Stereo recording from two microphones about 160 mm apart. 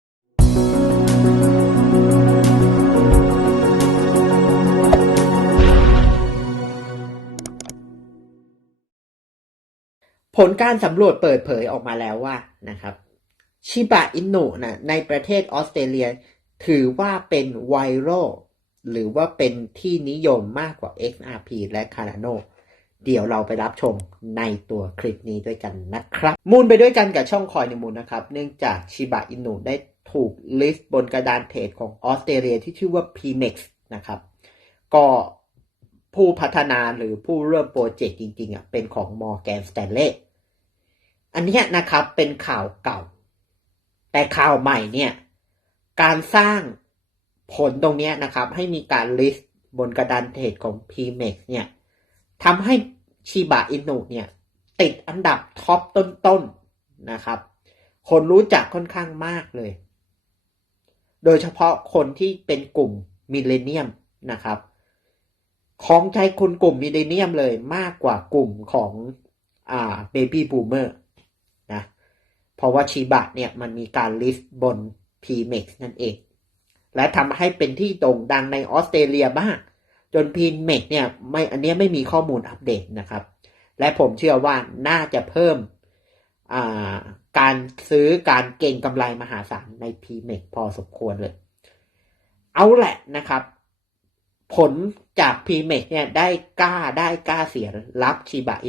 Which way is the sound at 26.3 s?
20° right (ahead or behind).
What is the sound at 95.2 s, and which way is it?
Speech, centre (ahead or behind).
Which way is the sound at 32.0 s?
Centre (ahead or behind).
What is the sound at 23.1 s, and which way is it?
Speech, 15° right (ahead or behind).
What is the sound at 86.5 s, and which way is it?
Wail, centre (ahead or behind).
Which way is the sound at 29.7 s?
Centre (ahead or behind).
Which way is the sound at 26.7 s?
Centre (ahead or behind).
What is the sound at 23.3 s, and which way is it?
Speech, centre (ahead or behind).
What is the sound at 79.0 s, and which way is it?
Speech, centre (ahead or behind).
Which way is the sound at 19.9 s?
30° left (ahead or behind).